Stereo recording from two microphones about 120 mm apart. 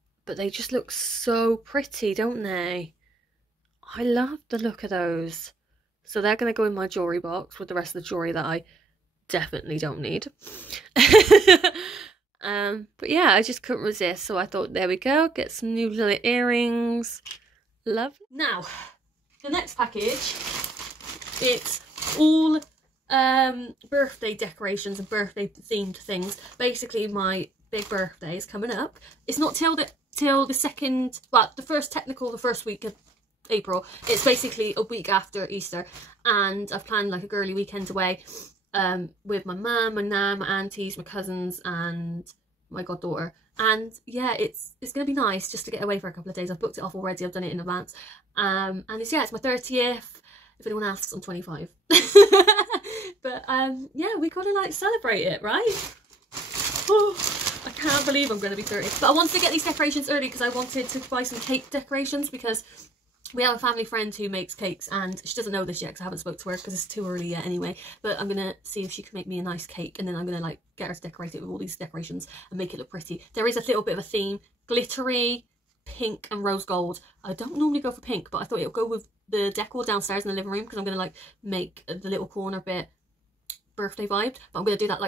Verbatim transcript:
but they just look so pretty, don't they? I love the look of those. So they're going to go in my jewellery box with the rest of the jewellery that I definitely don't need. um, but yeah, I just couldn't resist. So I thought, there we go, get some new little earrings. Love. Now, the next package, it's all um, birthday decorations and birthday themed things. Basically, my big birthday is coming up. It's not till the, till the second, well, the first technical, the first week of April. It's basically a week after Easter, and I've planned like a girly weekend away um with my mum, my nan, my aunties, my cousins and my goddaughter. And yeah, it's it's gonna be nice just to get away for a couple of days. I've booked it off already, I've done it in advance. Um and it's yeah, it's my thirtieth. If anyone asks, I'm twenty-five. But um yeah, we gotta like celebrate it, right? Oh, I can't believe I'm gonna be thirty. But I wanted to get these decorations early because I wanted to buy some cake decorations, because we have a family friend who makes cakes, and she doesn't know this yet because I haven't spoke to her because it's too early yet anyway. But I'm going to see if she can make me a nice cake, and then I'm going to like get her to decorate it with all these decorations and make it look pretty. There is a little bit of a theme, glittery, pink and rose gold. I don't normally go for pink, but I thought it would go with the decor downstairs in the living room, because I'm going to like make the little corner bit birthday vibed. But I'm going to do that like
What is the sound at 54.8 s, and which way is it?
A woman's voice, 5° right (ahead or behind).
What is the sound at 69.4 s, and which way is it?
Speech, 20° left (ahead or behind).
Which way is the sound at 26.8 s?
20° left (ahead or behind).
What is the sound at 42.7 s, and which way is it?
Speech, 20° left (ahead or behind).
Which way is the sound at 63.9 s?
20° left (ahead or behind).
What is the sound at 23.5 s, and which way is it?
Speech, 20° left (ahead or behind).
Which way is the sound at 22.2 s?
Centre (ahead or behind).